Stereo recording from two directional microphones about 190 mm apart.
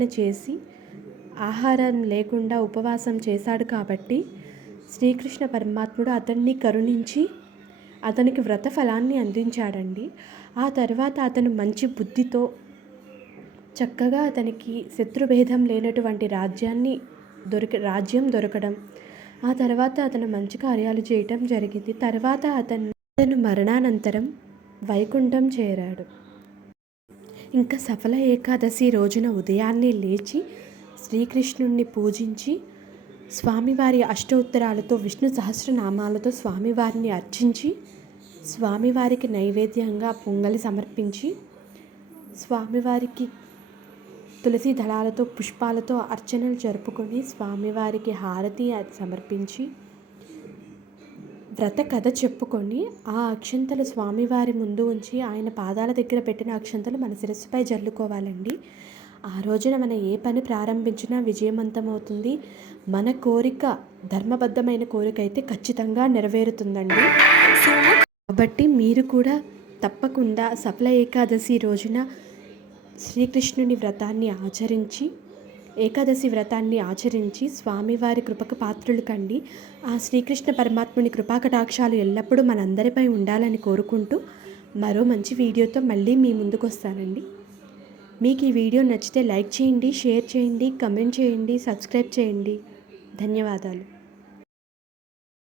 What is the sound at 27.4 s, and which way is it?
A woman's voice, 30° right (ahead or behind).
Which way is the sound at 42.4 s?
15° right (ahead or behind).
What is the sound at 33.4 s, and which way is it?
A woman's voice, 35° right (ahead or behind).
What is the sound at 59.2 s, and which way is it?
A woman's voice, 20° right (ahead or behind).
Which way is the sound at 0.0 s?
20° right (ahead or behind).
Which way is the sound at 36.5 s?
20° right (ahead or behind).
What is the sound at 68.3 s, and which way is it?
A woman's voice, 45° right (ahead or behind).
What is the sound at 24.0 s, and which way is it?
A woman's voice, 30° right (ahead or behind).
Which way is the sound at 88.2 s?
25° right (ahead or behind).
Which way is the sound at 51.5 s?
15° right (ahead or behind).